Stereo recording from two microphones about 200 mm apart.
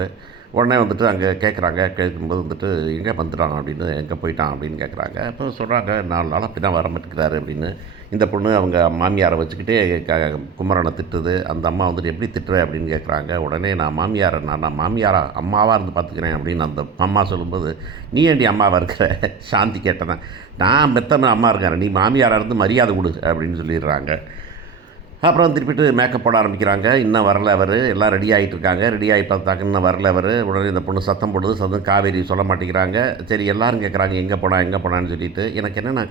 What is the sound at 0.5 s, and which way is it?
Speech, 25° right (ahead or behind).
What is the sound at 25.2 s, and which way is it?
Speech, 25° right (ahead or behind).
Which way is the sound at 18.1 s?
25° right (ahead or behind).